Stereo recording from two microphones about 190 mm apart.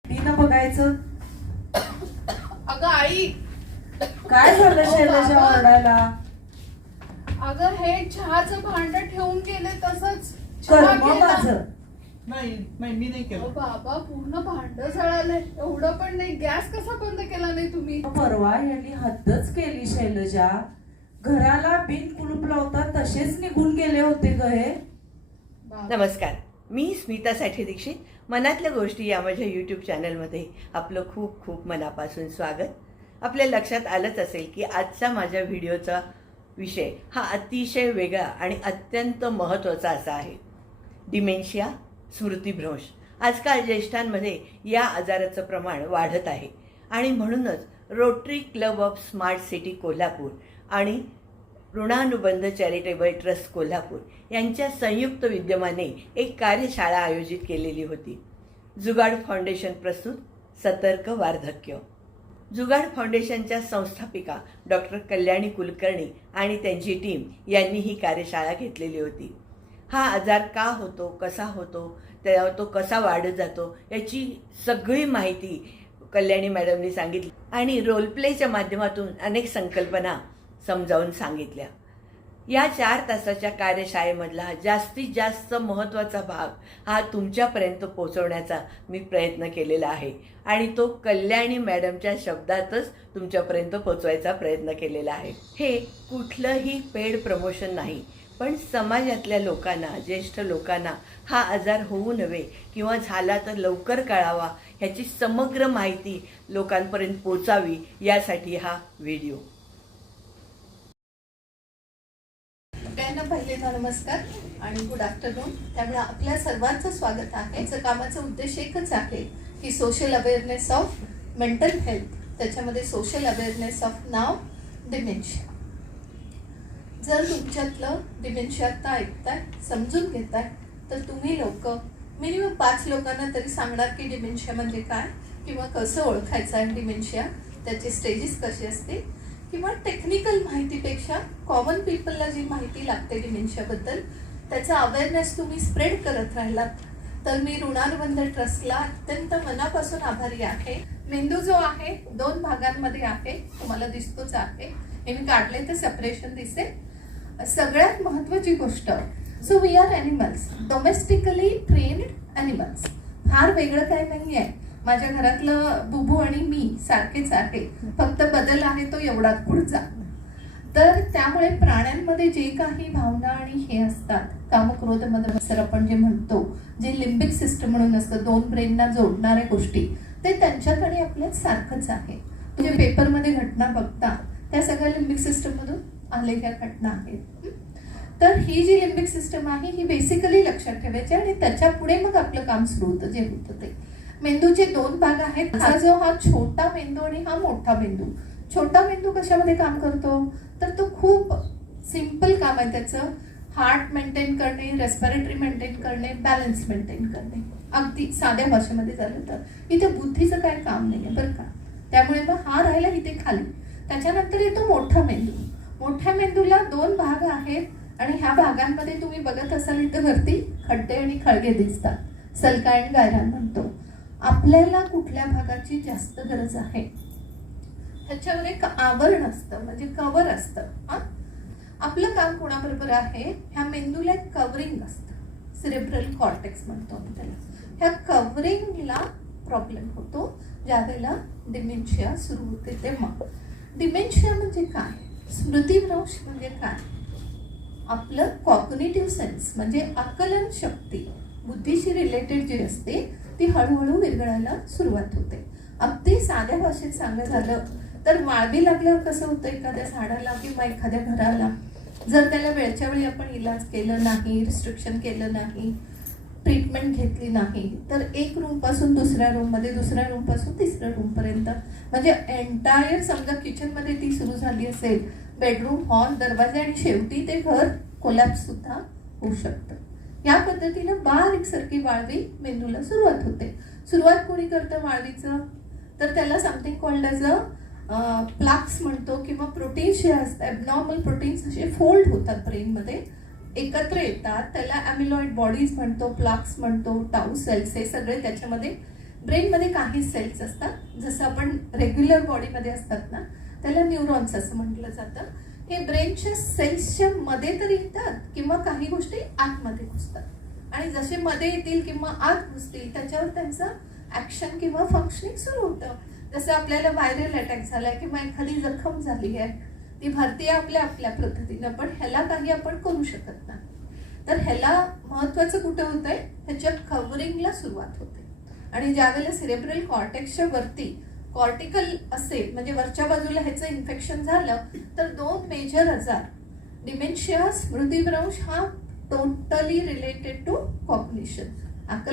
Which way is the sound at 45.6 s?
5° right (ahead or behind).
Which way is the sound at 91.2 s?
5° right (ahead or behind).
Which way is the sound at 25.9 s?
5° right (ahead or behind).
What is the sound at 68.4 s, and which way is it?
Speech, 5° right (ahead or behind).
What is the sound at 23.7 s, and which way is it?
Music, 55° left (ahead or behind).